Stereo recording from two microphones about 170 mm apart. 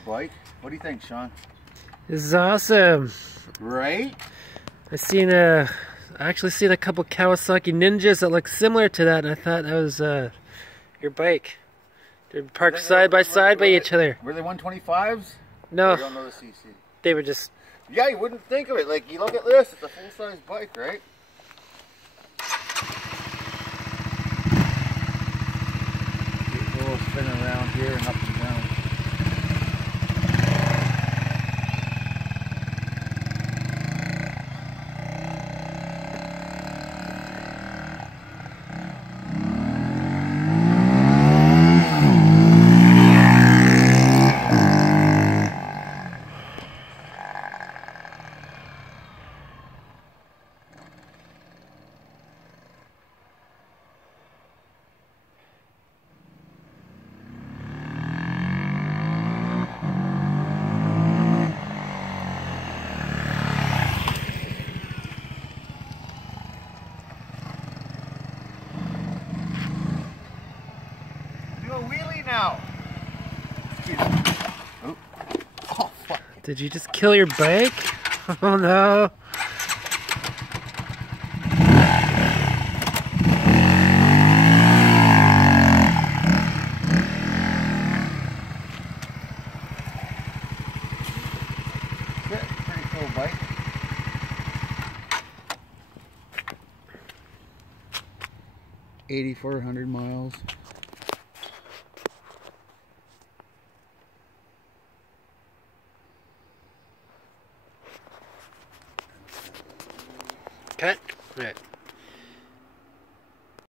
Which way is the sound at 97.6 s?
15° right (ahead or behind).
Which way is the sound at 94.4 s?
20° left (ahead or behind).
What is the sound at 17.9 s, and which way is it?
Speech, 10° left (ahead or behind).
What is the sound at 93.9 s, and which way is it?
Vehicle, centre (ahead or behind).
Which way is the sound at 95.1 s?
5° left (ahead or behind).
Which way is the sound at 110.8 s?
Centre (ahead or behind).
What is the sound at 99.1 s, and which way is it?
Speech, 70° left (ahead or behind).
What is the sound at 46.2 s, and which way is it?
Vehicle, 10° right (ahead or behind).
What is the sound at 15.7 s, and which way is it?
Speech, 5° right (ahead or behind).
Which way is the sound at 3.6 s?
10° left (ahead or behind).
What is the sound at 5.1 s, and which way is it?
Speech, 10° right (ahead or behind).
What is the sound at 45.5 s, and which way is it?
Roaring cats, 10° left (ahead or behind).